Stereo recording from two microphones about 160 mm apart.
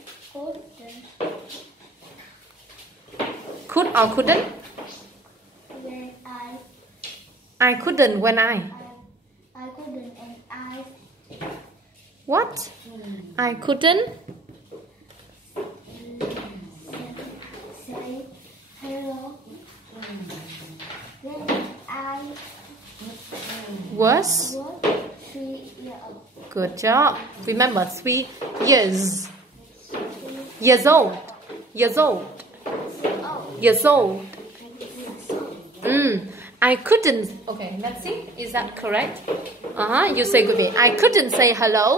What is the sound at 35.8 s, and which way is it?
A woman's voice, 15° right (ahead or behind).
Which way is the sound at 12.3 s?
20° right (ahead or behind).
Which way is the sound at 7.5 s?
20° right (ahead or behind).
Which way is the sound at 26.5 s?
20° right (ahead or behind).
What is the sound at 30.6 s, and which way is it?
A woman's voice, 20° right (ahead or behind).